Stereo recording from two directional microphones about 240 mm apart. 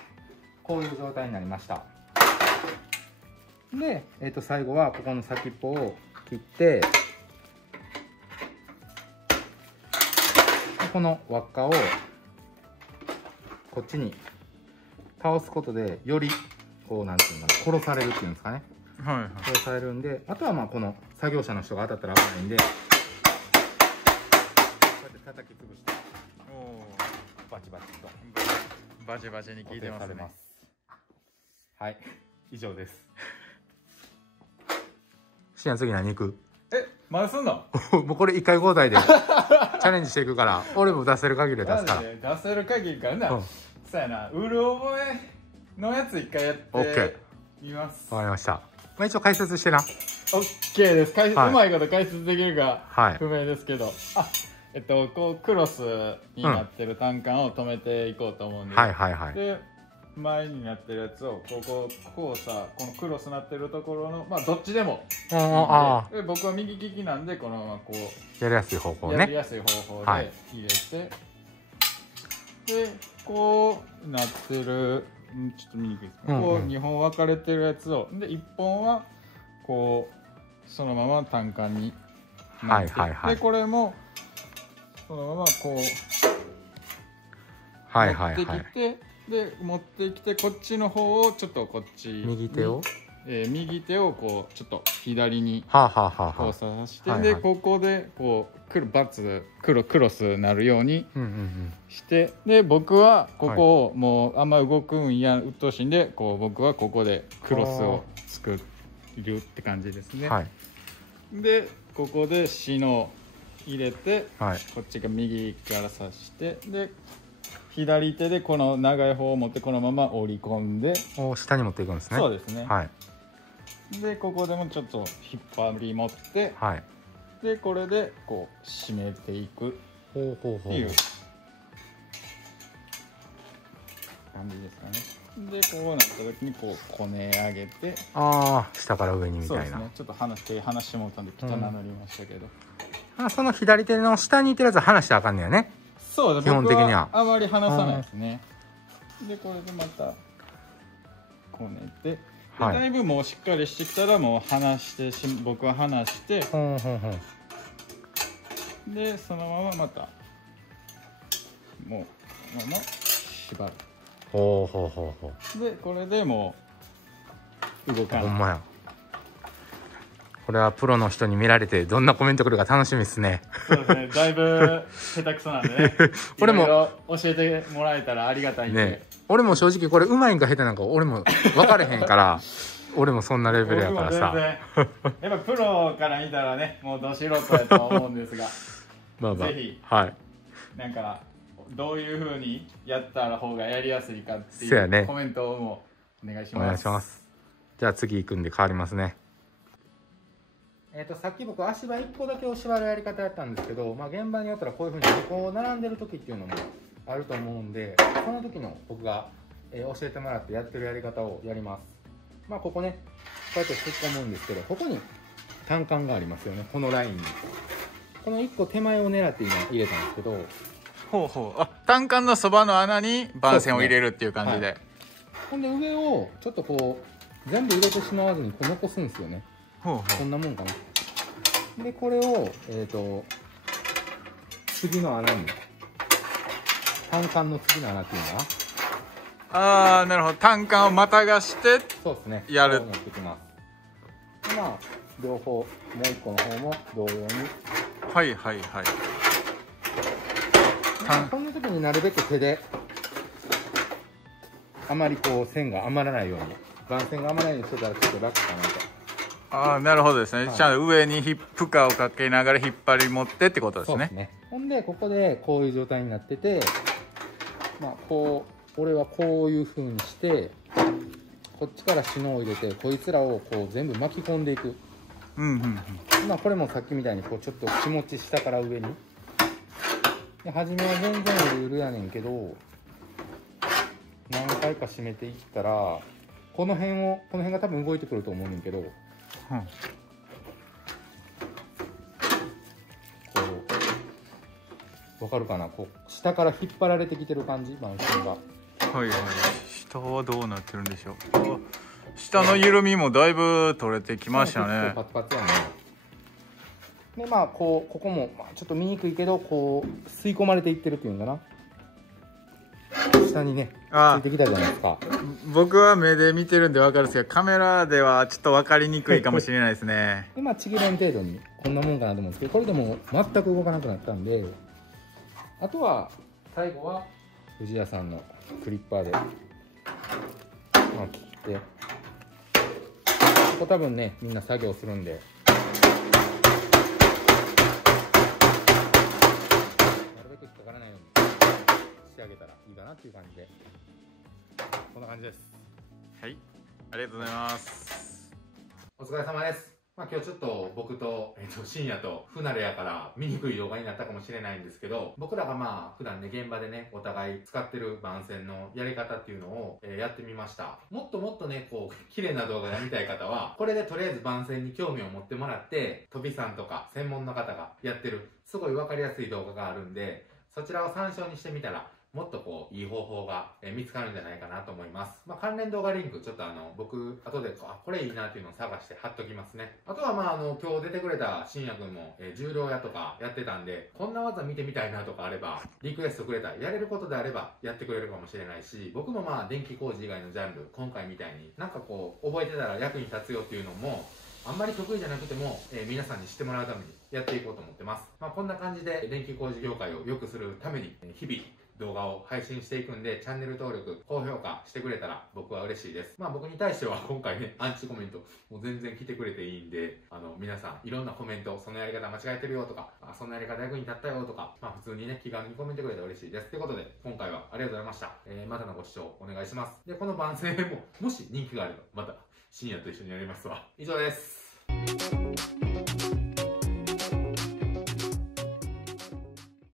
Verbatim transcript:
こういう状態になりました。で、えー、と最後はここの先っぽを切って、この輪っかをこっちに倒すことで、よりこうなんていうのかな、殺されるっていうんですかね、はいはい、殺されるんで、あとはまあこの作業者の人が当たったら危ないんで、こうやって叩き潰して、おバチバチとバチバチに効いてますね。はい、以上です。しんや、次何行く？え、まだすんの？もうこれ一回交代でチャレンジしていくから、俺も出せる限りで出すから。出せる限りかな。うん、そうやな、うる覚えのやつ一回やってみます。わかりました。まあ一応解説してな。オッケーです。解説、はい、うまいこと解説できるか不明ですけど、はい、あ、えっとこうクロスになってる単管を止めていこうと思うんで、はいはいはい。で、前になってるやつをこここうさ、このクロスなってるところの、まあどっちでも、あで僕は右利きなんで、このままこうやりやすい方法ね、やりやすい方法で入れて、はい、でこうなってる、ちょっと見にくいですね、うんうん、こうにほん分かれてるやつを、でいっぽんはこうそのまま単管になって、はいはいはい、でこれもそのままこうはいはいはい持ってきて、で持ってきて、こっちの方をちょっとこっち右手を、えー、右手をこうちょっと左に交差して、でここでこうクロバツクロクロスなるようにして、うんうんうん、で僕はここをもうあんま動くんやうっとうしいんで、こう僕はここでクロスを作るって感じですね。はい、でここでシの入れて、はい、こっちが右から刺して、で左手でこの長い方を持ってこのまま折り込んで、お下に持っていくんですね。そうですね。はい、でここでもちょっと引っ張り持って、はい、でこれでこう締めていくっていう感じですかね。でこうなった時にこうこね上げて、ああ下から上にみたいな。そうですね。ちょっと離して離してもらったんで汚なりましたけど、うん、あその左手の下にいってるやつは離してあかんねやね。そうだ、基本的にはあまり離さないですね。でこれでまたこねて、はい、だいぶもうしっかりしてきたらもう離してし僕は離して、ほんほんほんでそのまままたもうこのまま縛る。ほうほうほうほう。でこれでもう動かない。ほんまや。これはプロの人に見られてどんなコメント来るか楽しみですね。そうですね。だいぶ下手くそなんでね。俺も教えてもらえたらありがたいんで。ね、俺も正直これうまいんか下手なんか俺も分かれへんから、俺もそんなレベルやからさ。やっぱプロから見たらね、もうど素人やと思うんですが、まあまあぜひ、はい、なんかどういう風にやった方がやりやすいかっていう、ね、コメントもお願いします。お願いします。じゃあ次行くんで変わりますね。えー、とさっき僕足場いっこだけを縛るやり方やったんですけど、まあ、現場によったらこういうふうにこう並んでる時っていうのもあると思うんで、その時の僕が、えー、教えてもらってやってるやり方をやります。まあここねこうやって突っ込むんですけど、ここに単管がありますよね。このラインにこのいっこ手前を狙って今入れたんですけど、ほうほう、あ単管のそばの穴に番線を入れるっていう感じで、はい、 ほんで上をちょっとこう全部入れてしまわずにこう残すんですよね。はあはあ、こんなもんかな。でこれをえっと次の穴に、単管の次の穴っていうのは、ああなるほど、単管をまたがしてそうですねやる。持ってきます。でまあ両方もう一個の方も同様に。はいはいはい。こんな時になるべく手であまりこう線が余らないように、番線が余らないようにしてたらちょっと楽かなと。ああなるほどですね。はい、ちゃんと上に負荷をかけながら引っ張り持ってってことですね。そうですね。ほんでここでこういう状態になってて、まあこう俺はこういう風にしてこっちから篠を入れてこいつらをこう全部巻き込んでいく。うんうんうん。まあこれもさっきみたいにこうちょっと気持ち下から上に。で初めは全然ゆるゆるやねんけど、何回か締めていったらこの辺をこの辺が多分動いてくると思うねんけど、うん、こうわかるかな、こう下から引っ張られてきてる感じ、番線が。はいはい。下はどうなってるんでしょう。下の緩みもだいぶ取れてきましたね。パツパツやね。でまあこうここもちょっと見にくいけどこう吸い込まれていってるっていうんかな。下にねついてきたじゃないですか。僕は目で見てるんで分かるんですけど、カメラではちょっと分かりにくいかもしれないですね。でまあちぎれん程度にこんなもんかなと思うんですけど、これでも全く動かなくなったんで、あとは最後は藤谷さんのクリッパーでまあ切って、ここ多分ねみんな作業するんで。上げたらいいかなっていう感じで、こんな感じです。はい、ありがとうございます。お疲れ様です。まあ今日ちょっと僕と、えっと、深夜と不慣れやから見にくい動画になったかもしれないんですけど、僕らがまあ普段ね現場でねお互い使ってる番線のやり方っていうのを、えー、やってみました。もっともっとねこう綺麗な動画が見たい方はこれでとりあえず番線に興味を持ってもらって、飛びさんとか専門の方がやってるすごい分かりやすい動画があるんで、そちらを参照にしてみたらもっとこういい方法が見つかるんじゃないかなと思います。まあ、関連動画リンクちょっとあの僕後であこれいいなっていうのを探して貼っときますね。あとはまああの今日出てくれた深夜くんも、えー、重量やとかやってたんで、こんな技見てみたいなとかあればリクエストくれたらやれることであればやってくれるかもしれないし、僕もまあ電気工事以外のジャンル今回みたいになんかこう覚えてたら役に立つよっていうのもあんまり得意じゃなくても、えー、皆さんに知ってもらうためにやっていこうと思ってます。まあ、こんな感じで電気工事業界を良くするために日々動画を配信していくんで、チャンネル登録、高評価してくれたら僕は嬉しいです。まあ僕に対しては今回ね、アンチコメントもう全然来てくれていいんで、あの皆さんいろんなコメント、そのやり方間違えてるよとか、あそんなやり方役に立ったよとか、まあ普通にね、気軽にコメントくれたら嬉しいです。ということで、今回はありがとうございました。えー、またのご視聴お願いします。で、この番宣も、もし人気があれば、また深夜と一緒にやりますわ。以上です。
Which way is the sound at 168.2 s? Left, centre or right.
Centre.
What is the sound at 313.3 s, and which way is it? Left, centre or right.
A man's voice, centre.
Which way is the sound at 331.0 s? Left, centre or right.
Centre.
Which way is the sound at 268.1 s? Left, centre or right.
Centre.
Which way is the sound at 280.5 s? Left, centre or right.
Centre.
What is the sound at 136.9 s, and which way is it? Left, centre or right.
Speech, left.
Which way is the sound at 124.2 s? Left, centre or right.
Left.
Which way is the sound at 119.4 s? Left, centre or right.
Left.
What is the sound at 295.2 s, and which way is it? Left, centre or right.
Speech, centre.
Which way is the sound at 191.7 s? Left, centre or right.
Centre.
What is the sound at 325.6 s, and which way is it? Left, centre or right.
Speech, centre.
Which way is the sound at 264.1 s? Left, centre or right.
Left.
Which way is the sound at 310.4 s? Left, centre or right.
Centre.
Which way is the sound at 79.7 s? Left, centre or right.
Left.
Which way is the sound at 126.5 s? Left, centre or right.
Centre.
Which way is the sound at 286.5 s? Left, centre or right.
Centre.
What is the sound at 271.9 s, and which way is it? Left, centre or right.
Speech, centre.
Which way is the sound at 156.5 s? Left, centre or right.
Centre.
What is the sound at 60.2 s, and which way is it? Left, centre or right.
Speech, left.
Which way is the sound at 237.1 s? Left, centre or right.
Left.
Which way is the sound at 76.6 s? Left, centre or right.
Left.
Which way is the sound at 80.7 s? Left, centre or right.
Left.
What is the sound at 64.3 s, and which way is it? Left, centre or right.
Speech, centre.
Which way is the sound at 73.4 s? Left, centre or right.
Left.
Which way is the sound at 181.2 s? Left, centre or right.
Left.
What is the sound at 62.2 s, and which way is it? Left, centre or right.
Speech, centre.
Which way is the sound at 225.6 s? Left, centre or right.
Left.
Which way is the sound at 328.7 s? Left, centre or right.
Centre.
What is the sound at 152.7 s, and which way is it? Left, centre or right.
Speech, left.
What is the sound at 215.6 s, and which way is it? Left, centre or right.
Speech, left.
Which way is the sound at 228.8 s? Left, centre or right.
Left.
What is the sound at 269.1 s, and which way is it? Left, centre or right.
Speech, left.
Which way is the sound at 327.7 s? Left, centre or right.
Left.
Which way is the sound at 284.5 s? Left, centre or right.
Centre.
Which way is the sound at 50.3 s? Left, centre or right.
Left.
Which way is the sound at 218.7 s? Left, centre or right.
Left.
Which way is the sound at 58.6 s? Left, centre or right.
Centre.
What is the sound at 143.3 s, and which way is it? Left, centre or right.
Speech, centre.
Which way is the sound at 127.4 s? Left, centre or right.
Left.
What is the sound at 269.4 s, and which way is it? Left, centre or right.
Speech, centre.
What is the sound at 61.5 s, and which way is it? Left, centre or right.
Speech, left.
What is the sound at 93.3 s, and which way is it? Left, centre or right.
Speech, left.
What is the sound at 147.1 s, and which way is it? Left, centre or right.
Speech, left.